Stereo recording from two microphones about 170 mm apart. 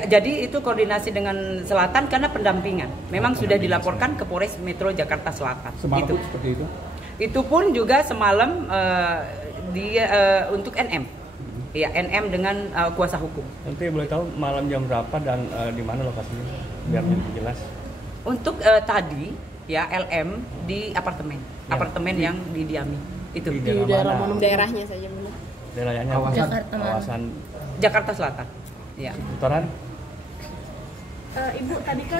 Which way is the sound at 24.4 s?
40° left (ahead or behind).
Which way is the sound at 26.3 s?
65° right (ahead or behind).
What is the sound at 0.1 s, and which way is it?
A woman's voice, 5° right (ahead or behind).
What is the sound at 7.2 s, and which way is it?
A woman's voice, 5° right (ahead or behind).